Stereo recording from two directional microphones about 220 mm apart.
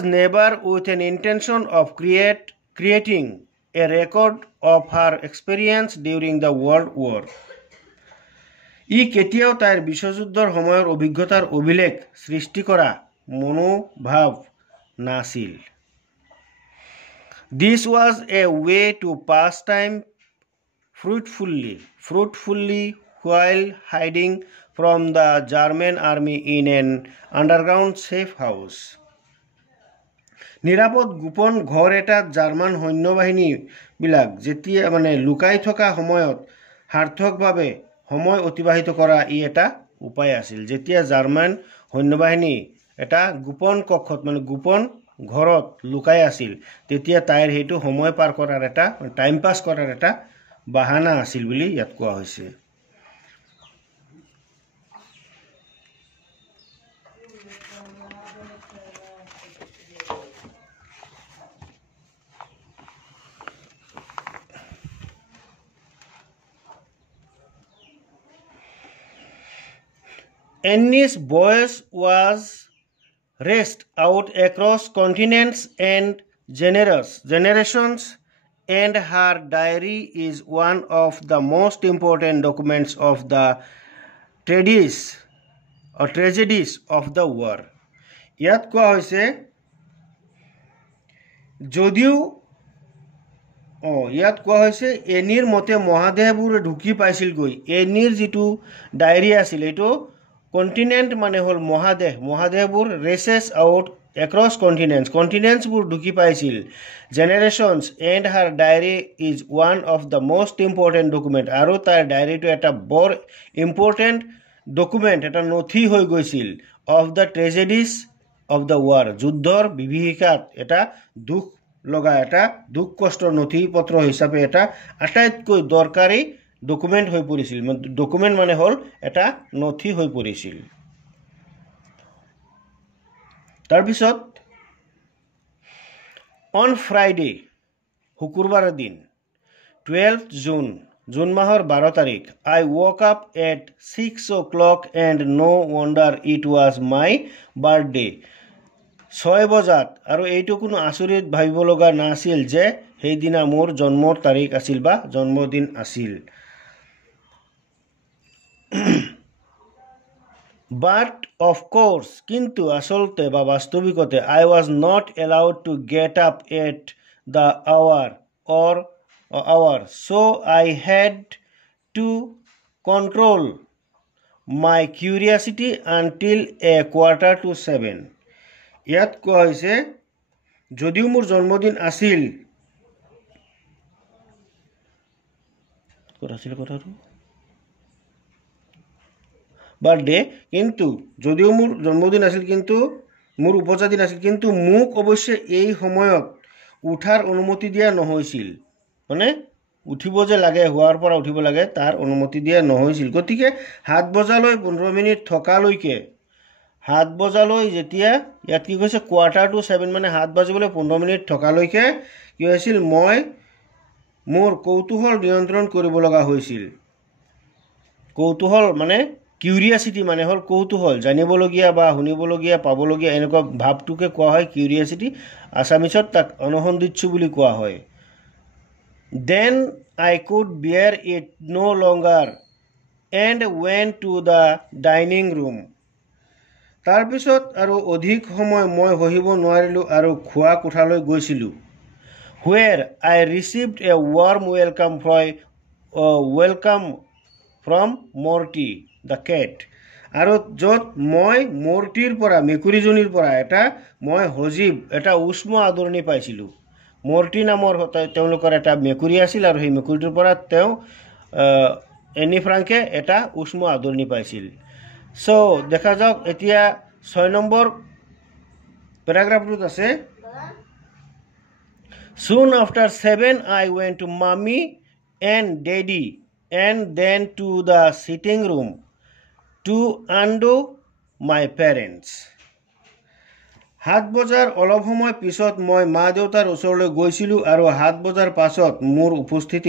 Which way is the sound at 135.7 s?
35° right (ahead or behind).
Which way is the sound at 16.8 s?
40° right (ahead or behind).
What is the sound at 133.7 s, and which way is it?
Speech, 40° right (ahead or behind).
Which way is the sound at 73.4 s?
40° right (ahead or behind).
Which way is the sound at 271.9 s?
40° right (ahead or behind).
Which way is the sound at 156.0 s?
45° right (ahead or behind).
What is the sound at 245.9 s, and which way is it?
A man's voice, 35° right (ahead or behind).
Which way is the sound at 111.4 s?
40° right (ahead or behind).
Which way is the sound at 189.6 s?
40° right (ahead or behind).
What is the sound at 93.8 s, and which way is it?
A man's voice, 45° right (ahead or behind).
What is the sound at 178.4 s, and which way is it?
Speech, 45° right (ahead or behind).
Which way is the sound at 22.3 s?
45° right (ahead or behind).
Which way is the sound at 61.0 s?
5° left (ahead or behind).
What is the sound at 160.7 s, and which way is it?
Speech, 40° right (ahead or behind).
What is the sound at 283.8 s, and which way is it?
A man's voice, 50° right (ahead or behind).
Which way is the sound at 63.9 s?
10° left (ahead or behind).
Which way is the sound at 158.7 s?
35° right (ahead or behind).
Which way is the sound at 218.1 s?
35° right (ahead or behind).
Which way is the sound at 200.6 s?
40° right (ahead or behind).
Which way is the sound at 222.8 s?
40° right (ahead or behind).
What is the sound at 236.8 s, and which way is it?
Speech, 50° right (ahead or behind).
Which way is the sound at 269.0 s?
45° right (ahead or behind).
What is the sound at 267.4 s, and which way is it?
A man's voice, 40° right (ahead or behind).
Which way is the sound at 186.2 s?
35° right (ahead or behind).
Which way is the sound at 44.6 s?
40° right (ahead or behind).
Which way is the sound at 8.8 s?
45° right (ahead or behind).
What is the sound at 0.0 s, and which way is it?
Speech, 45° right (ahead or behind).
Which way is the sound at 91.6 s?
45° right (ahead or behind).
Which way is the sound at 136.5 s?
40° right (ahead or behind).